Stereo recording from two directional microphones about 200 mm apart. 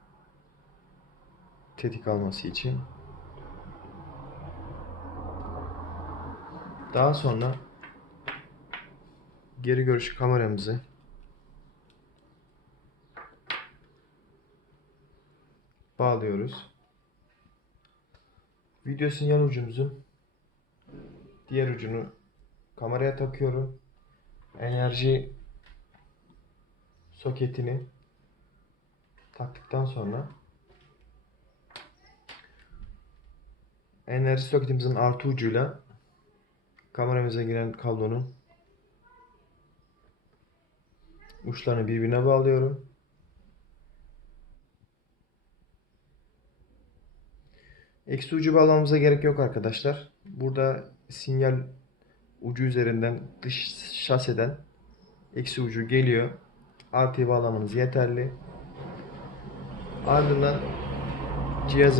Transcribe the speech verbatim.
tetik alması için. Daha sonra geri görüş kameramızı bağlıyoruz. Video sinyal ucumuzun diğer ucunu kameraya takıyorum. Enerji soketini taktıktan sonra enerji soketimizin artı ucuyla kameramıza giren kablonun uçlarını birbirine bağlıyorum. Eksi ucu bağlamamıza gerek yok arkadaşlar. Burada sinyal ucu üzerinden dış şaseden eksi ucu geliyor. Artıyı bağlamanız yeterli. Ardından cihazı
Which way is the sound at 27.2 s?
45° left (ahead or behind).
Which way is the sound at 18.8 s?
50° left (ahead or behind).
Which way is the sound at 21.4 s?
45° left (ahead or behind).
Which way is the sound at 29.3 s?
50° left (ahead or behind).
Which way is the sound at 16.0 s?
45° left (ahead or behind).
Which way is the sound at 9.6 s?
45° left (ahead or behind).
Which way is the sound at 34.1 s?
45° left (ahead or behind).